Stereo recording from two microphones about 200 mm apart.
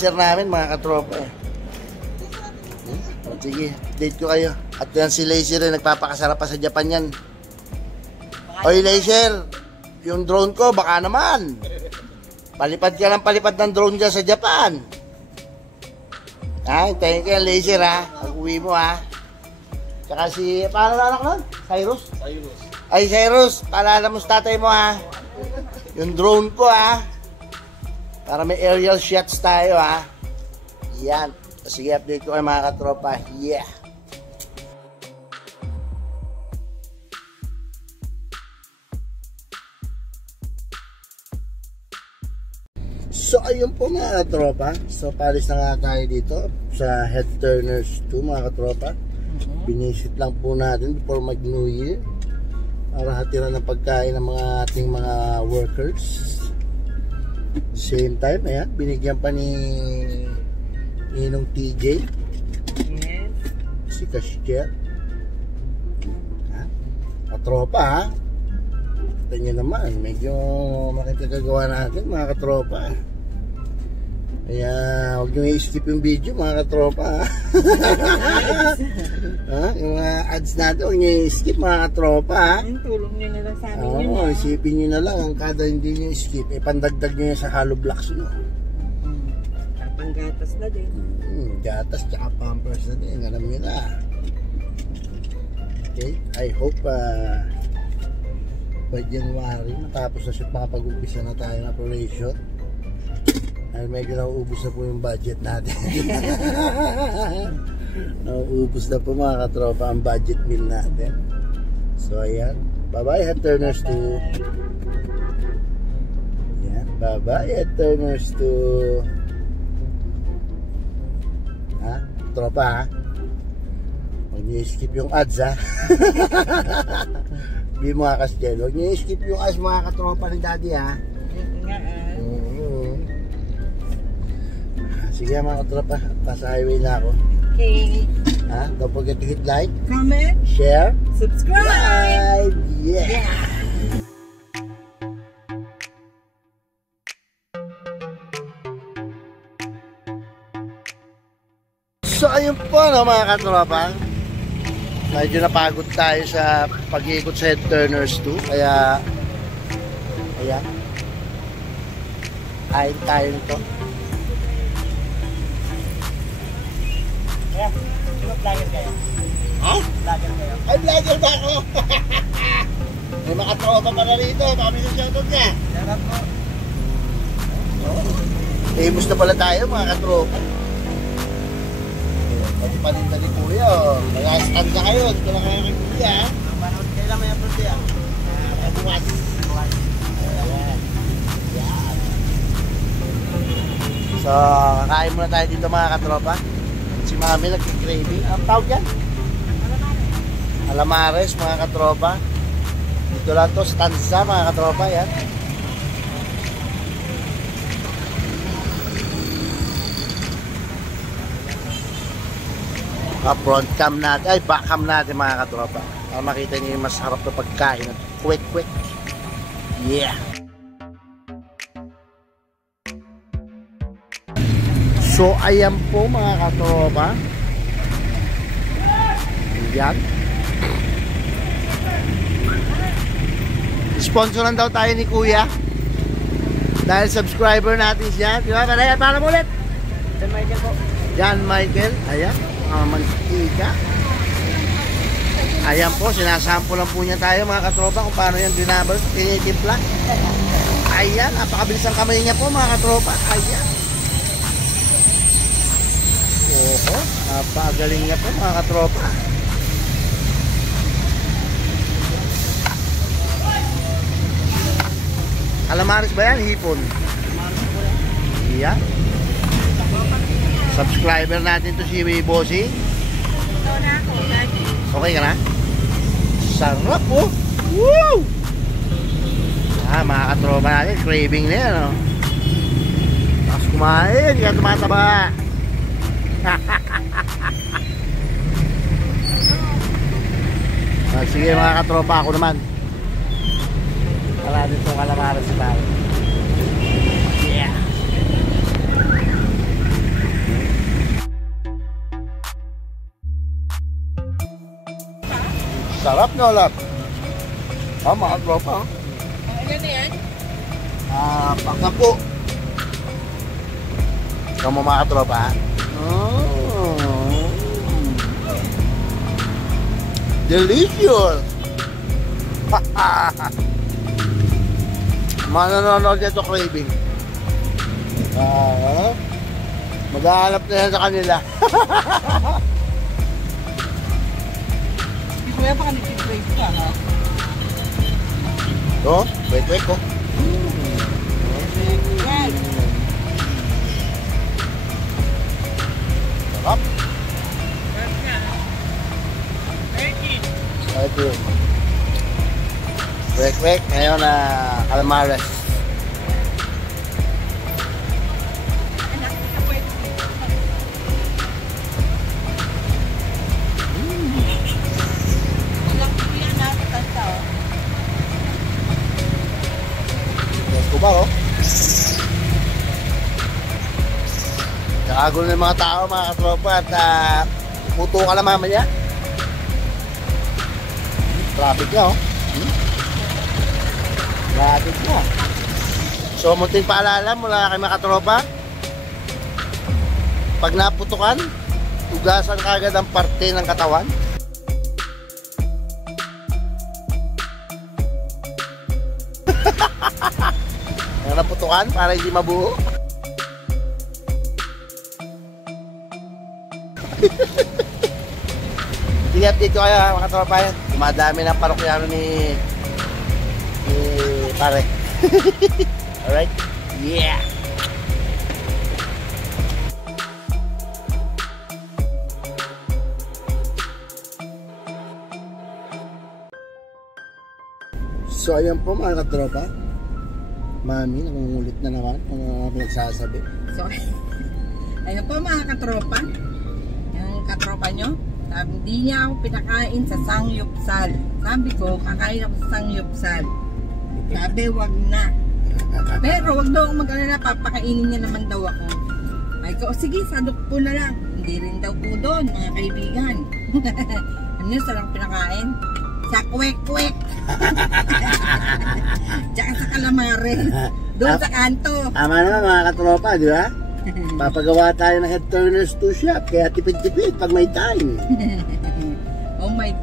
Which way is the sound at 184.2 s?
25° right (ahead or behind).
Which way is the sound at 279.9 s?
Centre (ahead or behind).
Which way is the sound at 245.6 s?
Centre (ahead or behind).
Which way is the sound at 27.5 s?
Centre (ahead or behind).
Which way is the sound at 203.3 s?
10° right (ahead or behind).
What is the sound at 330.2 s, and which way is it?
Speech, 10° left (ahead or behind).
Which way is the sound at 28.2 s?
10° right (ahead or behind).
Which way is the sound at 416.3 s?
Centre (ahead or behind).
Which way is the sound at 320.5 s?
Centre (ahead or behind).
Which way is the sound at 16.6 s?
10° right (ahead or behind).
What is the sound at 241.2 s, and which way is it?
Speech, centre (ahead or behind).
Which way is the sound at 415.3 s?
Centre (ahead or behind).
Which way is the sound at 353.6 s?
Centre (ahead or behind).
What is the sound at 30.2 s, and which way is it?
Music, centre (ahead or behind).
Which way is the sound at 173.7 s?
30° right (ahead or behind).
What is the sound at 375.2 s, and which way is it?
Speech, centre (ahead or behind).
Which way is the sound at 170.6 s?
35° right (ahead or behind).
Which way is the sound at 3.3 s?
10° right (ahead or behind).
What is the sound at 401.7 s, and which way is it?
Speech, 5° right (ahead or behind).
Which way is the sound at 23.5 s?
10° right (ahead or behind).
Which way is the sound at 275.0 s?
Centre (ahead or behind).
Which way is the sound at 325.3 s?
Centre (ahead or behind).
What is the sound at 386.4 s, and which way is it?
Speech, centre (ahead or behind).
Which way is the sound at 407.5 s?
Centre (ahead or behind).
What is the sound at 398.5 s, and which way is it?
Music, centre (ahead or behind).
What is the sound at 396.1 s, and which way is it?
Music, centre (ahead or behind).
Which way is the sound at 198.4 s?
10° right (ahead or behind).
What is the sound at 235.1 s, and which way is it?
Speech, centre (ahead or behind).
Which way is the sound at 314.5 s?
Centre (ahead or behind).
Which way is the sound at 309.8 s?
55° right (ahead or behind).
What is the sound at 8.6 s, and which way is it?
Speech, centre (ahead or behind).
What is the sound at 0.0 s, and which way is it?
Speech, 10° right (ahead or behind).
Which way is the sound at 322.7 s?
Centre (ahead or behind).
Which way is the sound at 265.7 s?
15° left (ahead or behind).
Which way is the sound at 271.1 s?
5° left (ahead or behind).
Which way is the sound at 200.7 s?
10° right (ahead or behind).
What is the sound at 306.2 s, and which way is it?
Speech, 10° left (ahead or behind).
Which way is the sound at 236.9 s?
Centre (ahead or behind).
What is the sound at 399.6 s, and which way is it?
Music, centre (ahead or behind).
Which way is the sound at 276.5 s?
5° left (ahead or behind).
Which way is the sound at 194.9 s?
Centre (ahead or behind).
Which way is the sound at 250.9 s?
15° left (ahead or behind).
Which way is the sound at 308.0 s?
15° left (ahead or behind).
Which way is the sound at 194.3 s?
10° right (ahead or behind).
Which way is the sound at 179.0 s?
Centre (ahead or behind).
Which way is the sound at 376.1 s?
5° left (ahead or behind).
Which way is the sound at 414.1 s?
Centre (ahead or behind).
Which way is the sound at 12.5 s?
5° right (ahead or behind).